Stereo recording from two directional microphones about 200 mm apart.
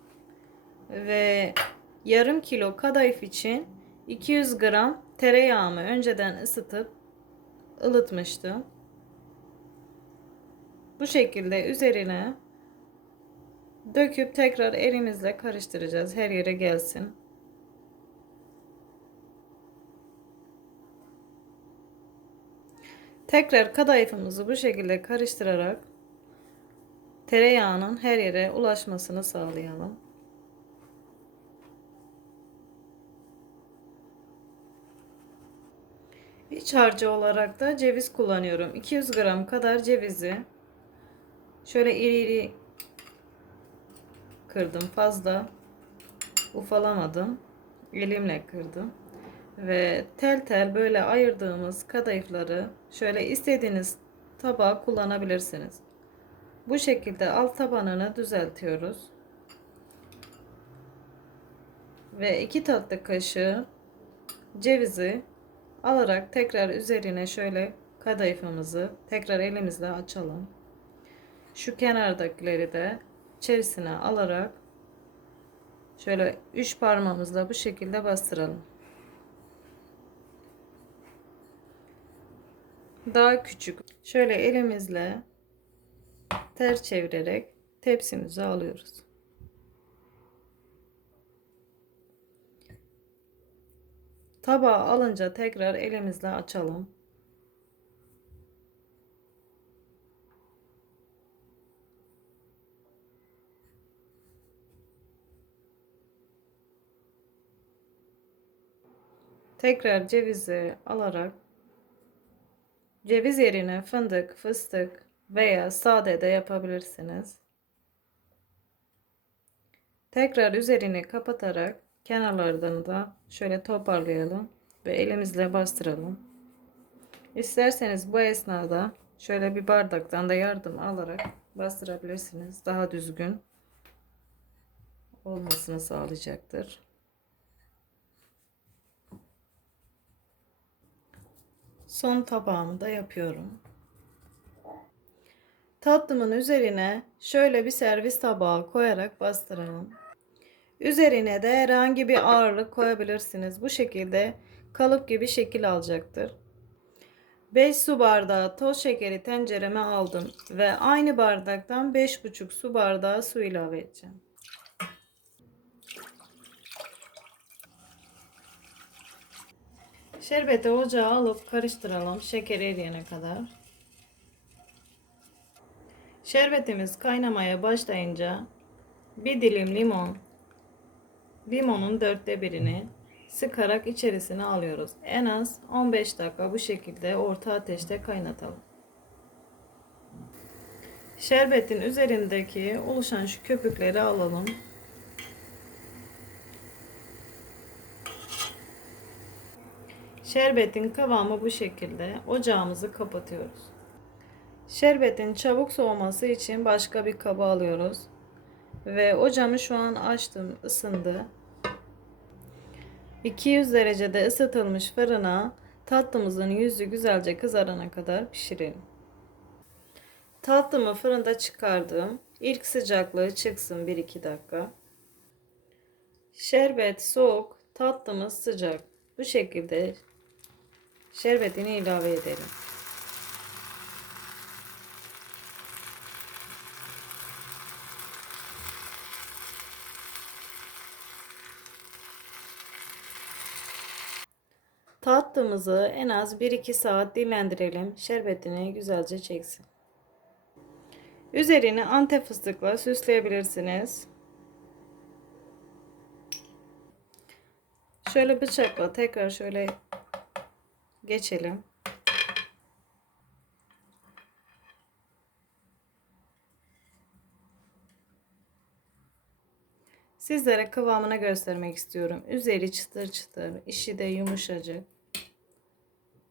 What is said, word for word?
Ve yarım kilo kadayıf için iki yüz gram tereyağımı önceden ısıtıp ılıtmıştım. Bu şekilde üzerine döküp tekrar elimizle karıştıracağız. Her yere gelsin. Tekrar kadayıfımızı bu şekilde karıştırarak tereyağının her yere ulaşmasını sağlayalım. İç harcı olarak da ceviz kullanıyorum. iki yüz gram kadar cevizi şöyle iri iri kırdım. Fazla ufalamadım. Elimle kırdım. Ve tel tel böyle ayırdığımız kadayıfları şöyle istediğiniz tabağa kullanabilirsiniz. Bu şekilde alt tabanını düzeltiyoruz. Ve iki tatlı kaşığı cevizi alarak tekrar üzerine şöyle kadayıfımızı tekrar elimizle açalım. Şu kenardakileri de içerisine alarak şöyle üç parmağımızla bu şekilde bastıralım. Daha küçük şöyle elimizle ters çevirerek tepsimize alıyoruz. Tabağa alınca tekrar elimizle açalım. Tekrar cevizi alarak ceviz yerine fındık, fıstık veya sade de yapabilirsiniz. Tekrar üzerini kapatarak kenarlarını da şöyle toparlayalım ve elimizle bastıralım. İsterseniz bu esnada şöyle bir bardaktan da yardım alarak bastırabilirsiniz. Daha düzgün olmasını sağlayacaktır. Son tabağımı da yapıyorum. Tatlımın üzerine şöyle bir servis tabağı koyarak bastıralım. Üzerine de herhangi bir ağırlık koyabilirsiniz. Bu şekilde kalıp gibi şekil alacaktır. beş su bardağı toz şekeri tencereme aldım ve aynı bardaktan beş buçuk su bardağı su ilave edeceğim. Şerbeti ocağa alıp karıştıralım şeker eriyene kadar. Şerbetimiz kaynamaya başlayınca bir dilim limon, limonun dörtte birini sıkarak içerisine alıyoruz. En az on beş dakika bu şekilde orta ateşte kaynatalım. Şerbetin üzerindeki oluşan şu köpükleri alalım. Şerbetin kıvamı bu şekilde. Ocağımızı kapatıyoruz. Şerbetin çabuk soğuması için başka bir kaba alıyoruz. Ve ocağımı şu an açtım, ısındı. iki yüz derecede ısıtılmış fırına tatlımızın yüzü güzelce kızarana kadar pişirelim. Tatlımı fırında çıkardım. İlk sıcaklığı çıksın bir iki dakika. Şerbet soğuk, tatlımız sıcak. Bu şekilde şerbetini ilave edelim. Tatlımızı en az bir iki saat dinlendirelim. Şerbetini güzelce çeksin. Üzerini Antep fıstıkla süsleyebilirsiniz. Şöyle bıçakla tekrar şöyle geçelim. Sizlere kıvamını göstermek istiyorum. Üzeri çıtır çıtır, içi de yumuşacık.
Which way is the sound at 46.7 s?
50° right (ahead or behind).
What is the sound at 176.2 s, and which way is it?
Speech, 40° left (ahead or behind).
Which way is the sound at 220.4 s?
45° right (ahead or behind).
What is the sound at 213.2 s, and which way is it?
Speech, 40° right (ahead or behind).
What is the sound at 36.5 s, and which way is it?
A woman's voice, 50° right (ahead or behind).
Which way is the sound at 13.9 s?
50° right (ahead or behind).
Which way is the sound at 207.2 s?
40° right (ahead or behind).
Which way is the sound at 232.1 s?
15° left (ahead or behind).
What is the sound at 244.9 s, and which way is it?
A woman's voice, 40° right (ahead or behind).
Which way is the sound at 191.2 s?
45° left (ahead or behind).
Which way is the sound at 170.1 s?
40° left (ahead or behind).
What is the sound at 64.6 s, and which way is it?
Speech, 50° right (ahead or behind).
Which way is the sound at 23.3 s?
50° right (ahead or behind).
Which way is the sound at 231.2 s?
45° right (ahead or behind).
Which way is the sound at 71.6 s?
55° right (ahead or behind).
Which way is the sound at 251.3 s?
40° right (ahead or behind).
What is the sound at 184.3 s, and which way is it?
Speech, 40° left (ahead or behind).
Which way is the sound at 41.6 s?
50° right (ahead or behind).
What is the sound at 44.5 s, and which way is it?
A woman's voice, 50° right (ahead or behind).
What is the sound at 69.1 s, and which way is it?
Speech, 55° right (ahead or behind).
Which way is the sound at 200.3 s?
40° left (ahead or behind).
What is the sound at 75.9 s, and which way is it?
Speech, 55° right (ahead or behind).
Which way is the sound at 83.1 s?
55° right (ahead or behind).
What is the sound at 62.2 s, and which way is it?
Speech, 50° right (ahead or behind).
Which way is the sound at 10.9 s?
50° right (ahead or behind).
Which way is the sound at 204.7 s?
45° right (ahead or behind).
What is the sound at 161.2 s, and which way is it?
Speech, 50° right (ahead or behind).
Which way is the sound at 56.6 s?
50° right (ahead or behind).